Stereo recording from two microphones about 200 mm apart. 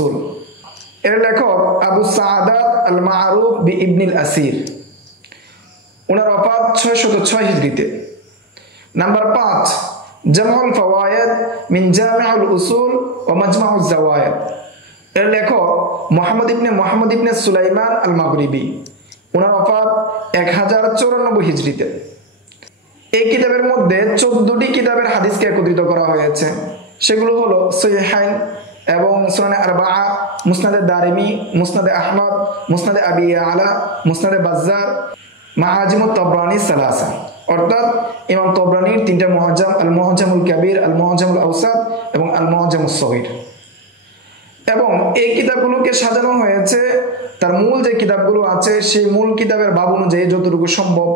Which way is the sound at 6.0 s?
55° right (ahead or behind).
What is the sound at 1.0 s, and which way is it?
Speech, 55° right (ahead or behind).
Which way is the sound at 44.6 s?
50° right (ahead or behind).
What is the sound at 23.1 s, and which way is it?
A man's voice, 55° right (ahead or behind).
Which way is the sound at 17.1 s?
55° right (ahead or behind).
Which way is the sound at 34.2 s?
50° right (ahead or behind).